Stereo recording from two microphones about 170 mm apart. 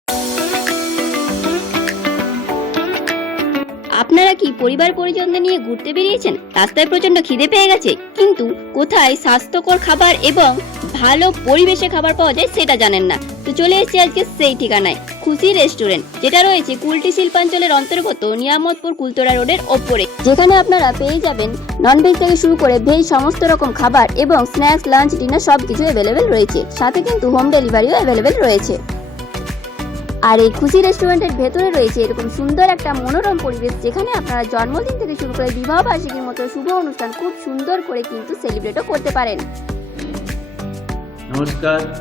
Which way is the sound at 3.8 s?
35° left (ahead or behind).